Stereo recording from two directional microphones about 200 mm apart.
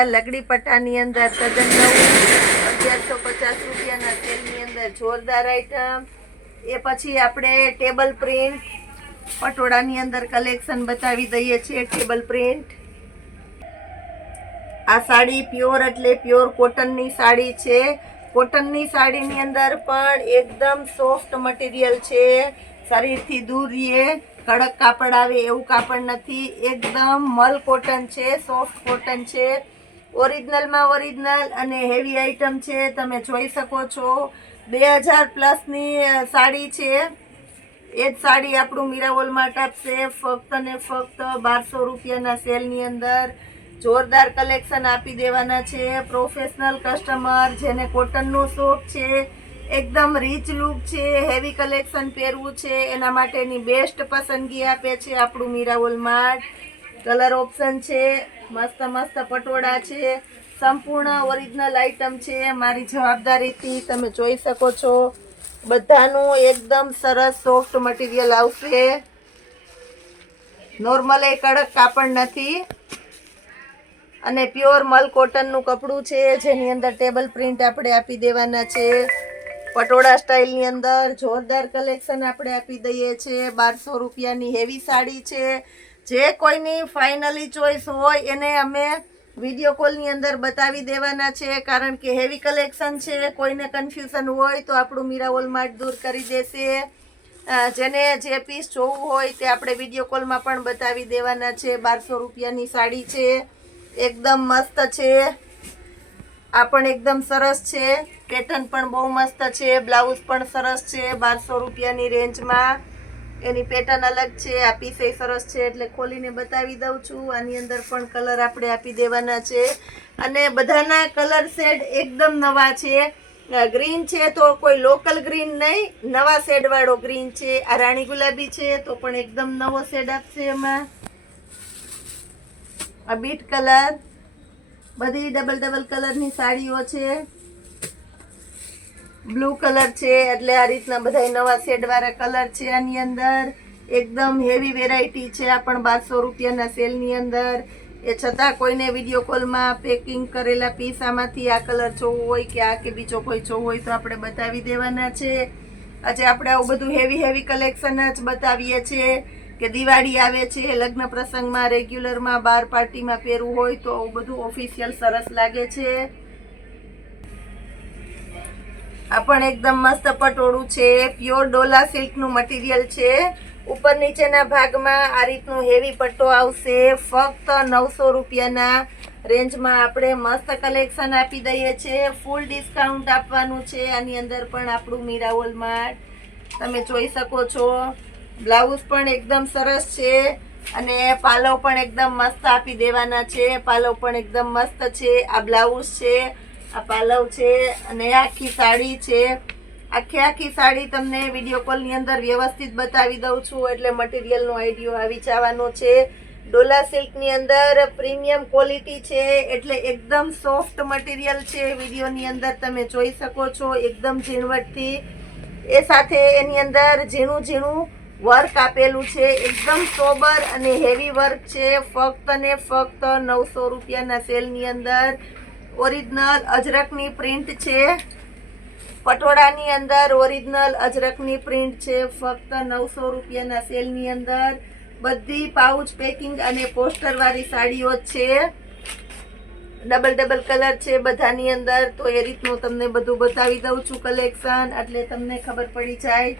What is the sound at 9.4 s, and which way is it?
Speech, 5° left (ahead or behind).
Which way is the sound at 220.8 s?
10° left (ahead or behind).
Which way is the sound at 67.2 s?
15° left (ahead or behind).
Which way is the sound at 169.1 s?
15° left (ahead or behind).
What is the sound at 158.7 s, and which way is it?
A woman's voice, 30° left (ahead or behind).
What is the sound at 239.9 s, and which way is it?
A woman's voice, 5° left (ahead or behind).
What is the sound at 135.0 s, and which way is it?
Speech, 15° left (ahead or behind).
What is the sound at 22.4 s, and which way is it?
A woman's voice, 30° left (ahead or behind).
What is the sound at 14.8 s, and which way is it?
A woman's voice, 20° left (ahead or behind).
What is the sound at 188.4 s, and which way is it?
A woman's voice, 20° left (ahead or behind).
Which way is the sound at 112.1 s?
30° left (ahead or behind).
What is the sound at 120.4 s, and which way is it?
Speech, 5° left (ahead or behind).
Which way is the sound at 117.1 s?
15° left (ahead or behind).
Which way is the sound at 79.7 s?
5° left (ahead or behind).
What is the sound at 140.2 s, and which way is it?
A woman's voice, 10° left (ahead or behind).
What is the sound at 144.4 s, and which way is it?
A woman's voice, 15° left (ahead or behind).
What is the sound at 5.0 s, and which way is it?
A woman's voice, 20° left (ahead or behind).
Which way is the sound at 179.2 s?
20° left (ahead or behind).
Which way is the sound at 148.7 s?
20° left (ahead or behind).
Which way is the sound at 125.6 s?
20° left (ahead or behind).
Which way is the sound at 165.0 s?
25° left (ahead or behind).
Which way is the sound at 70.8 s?
20° left (ahead or behind).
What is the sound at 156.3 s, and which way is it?
Speech, 30° left (ahead or behind).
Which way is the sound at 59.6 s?
20° left (ahead or behind).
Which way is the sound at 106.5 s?
15° left (ahead or behind).